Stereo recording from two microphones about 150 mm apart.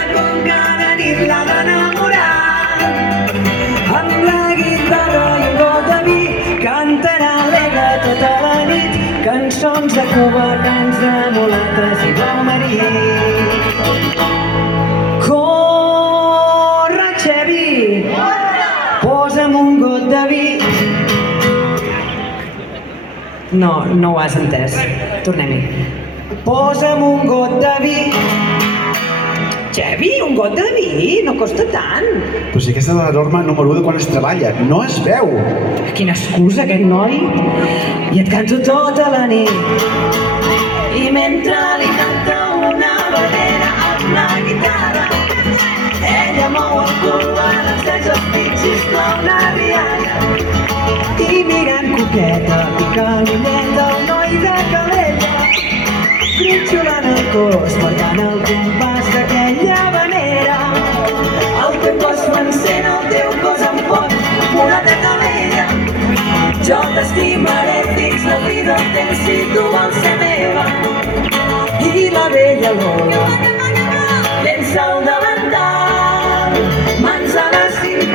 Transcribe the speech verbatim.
Kung ganin laban ang ulan, ang laging taro'y gabi, canta l'alegre tota la nit, cançons de Cuba, cants de mulates i bon marí. Corre, Xevi, posa'm un got de vi. No, no ho has entès. Tornem-hi. Posa'm un got de vi. Xevi, un got de vi? No costa tant. Però si aquesta és la norma número u de quan es treballa. No es veu. Quina excusa, aquest noi. I et canto tota la nit. I mentre li canta una badera amb la guitarra, ella mou el cul quan encens els pits i esclau una rialla. I mirant coqueta, pica l'ullet del noi de Calella, gritxolant el cos, marcant el compàs d'aquella habanera. El teu cos m'encén, el teu cos em pot, mulata Calella. Jo t'estimaré fins la fi del temps si tu vols ser meva. I la vella Lola llença el davantal, mans a la cinta.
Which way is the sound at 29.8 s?
35° left (ahead or behind).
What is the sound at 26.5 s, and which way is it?
Music, 30° left (ahead or behind).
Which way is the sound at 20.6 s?
25° left (ahead or behind).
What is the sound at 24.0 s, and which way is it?
A man's voice, 35° left (ahead or behind).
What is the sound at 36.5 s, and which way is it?
A man's voice, 35° left (ahead or behind).